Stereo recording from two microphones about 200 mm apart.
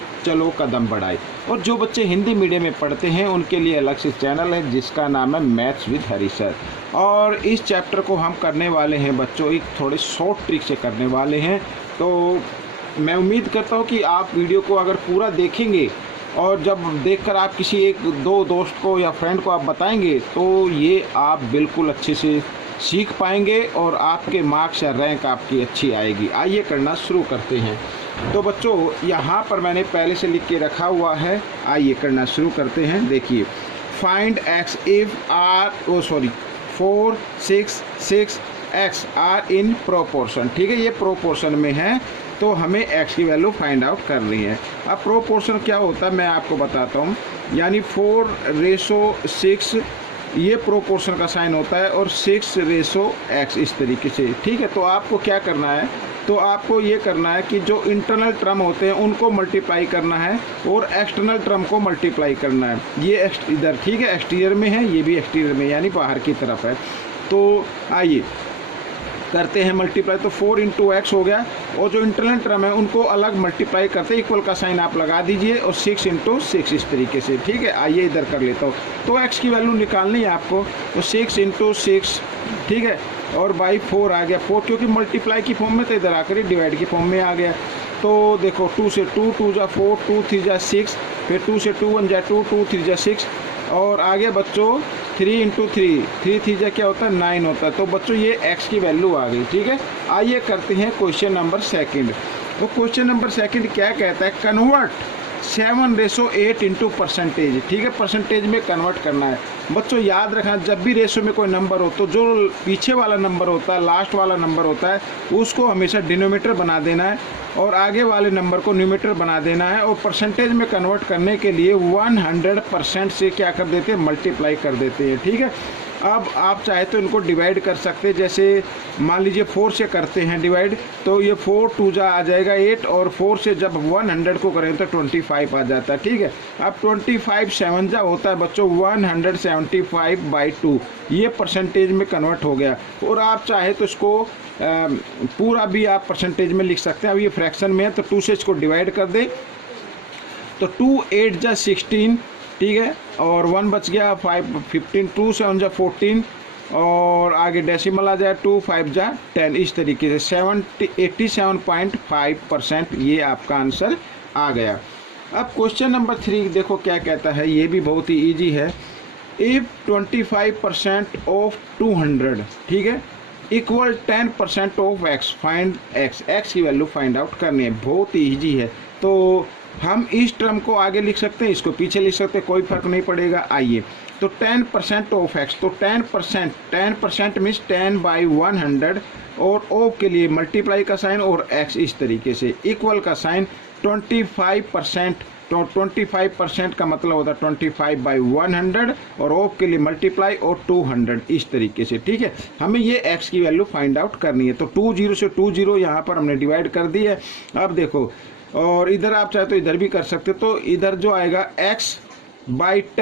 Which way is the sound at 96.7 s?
40° left (ahead or behind).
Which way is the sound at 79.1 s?
45° left (ahead or behind).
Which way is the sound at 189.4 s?
45° left (ahead or behind).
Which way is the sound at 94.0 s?
40° left (ahead or behind).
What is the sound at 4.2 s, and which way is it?
Speech, 20° left (ahead or behind).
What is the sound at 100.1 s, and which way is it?
Speech, 35° left (ahead or behind).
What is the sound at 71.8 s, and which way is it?
Speech, 45° left (ahead or behind).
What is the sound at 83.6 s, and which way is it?
Speech, 40° left (ahead or behind).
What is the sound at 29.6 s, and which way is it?
Speech, 35° left (ahead or behind).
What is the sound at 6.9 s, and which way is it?
Speech, 40° left (ahead or behind).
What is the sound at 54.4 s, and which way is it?
Speech, 35° left (ahead or behind).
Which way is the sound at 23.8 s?
35° left (ahead or behind).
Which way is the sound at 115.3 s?
50° left (ahead or behind).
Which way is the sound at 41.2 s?
45° left (ahead or behind).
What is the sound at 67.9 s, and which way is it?
Speech, 45° left (ahead or behind).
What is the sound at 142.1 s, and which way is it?
Speech, 45° left (ahead or behind).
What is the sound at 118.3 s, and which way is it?
Speech, 50° left (ahead or behind).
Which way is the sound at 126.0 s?
45° left (ahead or behind).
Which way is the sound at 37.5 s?
40° left (ahead or behind).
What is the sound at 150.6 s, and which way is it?
Speech, 40° left (ahead or behind).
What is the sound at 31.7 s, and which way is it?
Speech, 55° left (ahead or behind).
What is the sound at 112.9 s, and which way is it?
Speech, 45° left (ahead or behind).